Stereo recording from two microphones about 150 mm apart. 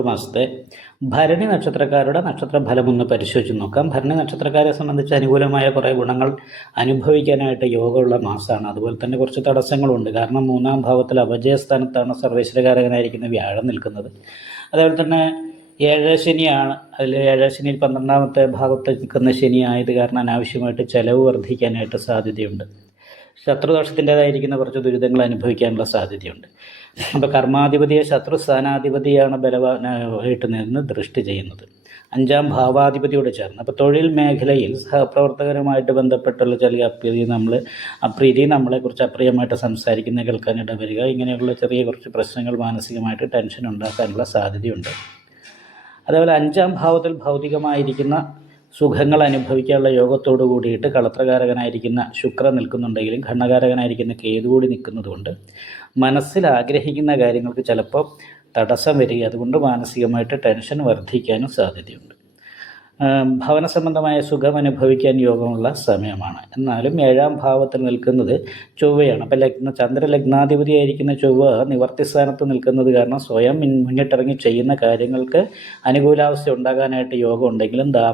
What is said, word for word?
മാസത്തെ ഭരണി നക്ഷത്രക്കാരുടെ നക്ഷത്രഫലം ഒന്ന് പരിശോധിച്ച് നോക്കാം. ഭരണി നക്ഷത്രക്കാരെ സംബന്ധിച്ച് അനുകൂലമായ കുറേ ഗുണങ്ങൾ അനുഭവിക്കാനായിട്ട് യോഗമുള്ള മാസമാണ്. അതുപോലെ തന്നെ കുറച്ച് തടസ്സങ്ങളുണ്ട്. കാരണം മൂന്നാം ഭാവത്തിൽ അപജയസ്ഥാനത്താണ് സർവേശ്വരകാരകനായിരിക്കുന്ന വ്യാഴം നിൽക്കുന്നത്. അതേപോലെ തന്നെ ഏഴര ശനിയാണ്. അതിൽ ഏഴര ശനിയിൽ പന്ത്രണ്ടാമത്തെ ഭാഗത്ത് നിൽക്കുന്ന ശനി ആയത് കാരണം അനാവശ്യമായിട്ട് ചിലവ് വർദ്ധിക്കാനായിട്ട് സാധ്യതയുണ്ട്. ശത്രുദോഷത്തിൻ്റേതായിരിക്കുന്ന കുറച്ച് ദുരിതങ്ങൾ അനുഭവിക്കാനുള്ള സാധ്യതയുണ്ട്. അപ്പോൾ കർമാധിപതിയെ ശത്രു സ്ഥാനാധിപതിയാണ് ബലവാനായിട്ട് നിന്ന് ദൃഷ്ടി ചെയ്യുന്നത്, അഞ്ചാം ഭാവാധിപതിയോട് ചേർന്ന്. അപ്പോൾ തൊഴിൽ മേഖലയിൽ സഹപ്രവർത്തകരുമായിട്ട് ബന്ധപ്പെട്ടുള്ള ചെറിയ അപ്രീതി നമ്മൾ അപ്രീതി നമ്മളെക്കുറിച്ച് അപ്രിയമായിട്ട് സംസാരിക്കുന്ന കേൾക്കാനിട വരിക, ഇങ്ങനെയുള്ള ചെറിയ കുറച്ച് പ്രശ്നങ്ങൾ മാനസികമായിട്ട് ടെൻഷൻ ഉണ്ടാക്കാനുള്ള സാധ്യതയുണ്ട്. അതേപോലെ അഞ്ചാം ഭാവത്തിൽ ഭൗതികമായിരിക്കുന്ന സുഖങ്ങൾ അനുഭവിക്കാനുള്ള യോഗത്തോടു കൂടിയിട്ട് കളത്രകാരകനായിരിക്കുന്ന ശുക്ര നിൽക്കുന്നുണ്ടെങ്കിലും ഖണ്ഡകാരകനായിരിക്കുന്ന കേതു കൂടി നിൽക്കുന്നതുകൊണ്ട് മനസ്സിൽ ആഗ്രഹിക്കുന്ന കാര്യങ്ങൾക്ക് ചിലപ്പോൾ തടസ്സം വരിക, അതുകൊണ്ട് മാനസികമായിട്ട് ടെൻഷൻ വർദ്ധിക്കാനും സാധ്യതയുണ്ട്. ഭവന സംബന്ധമായ സുഖം അനുഭവിക്കാൻ യോഗമുള്ള സമയമാണ്. എന്നാലും ഏഴാം ഭാവത്തിൽ നിൽക്കുന്നത് ചൊവ്വയാണ്. അപ്പോൾ ലഗ്ന ചന്ദ്രലഗ്നാധിപതിയായിരിക്കുന്ന ചൊവ്വ നിവർത്തി സ്ഥാനത്ത് നിൽക്കുന്നത് കാരണം സ്വയം മുന്നിട്ടിറങ്ങി ചെയ്യുന്ന കാര്യങ്ങൾക്ക് അനുകൂലാവസ്ഥ ഉണ്ടാകാനായിട്ട് യോഗം ഉണ്ടെങ്കിലും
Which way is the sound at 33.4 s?
40° right (ahead or behind).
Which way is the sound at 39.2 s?
45° right (ahead or behind).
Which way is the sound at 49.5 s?
40° right (ahead or behind).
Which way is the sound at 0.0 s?
45° right (ahead or behind).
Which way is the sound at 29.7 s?
45° right (ahead or behind).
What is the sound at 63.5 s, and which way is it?
Speech, 40° right (ahead or behind).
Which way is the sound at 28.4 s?
30° right (ahead or behind).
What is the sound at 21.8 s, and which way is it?
Speech, 40° right (ahead or behind).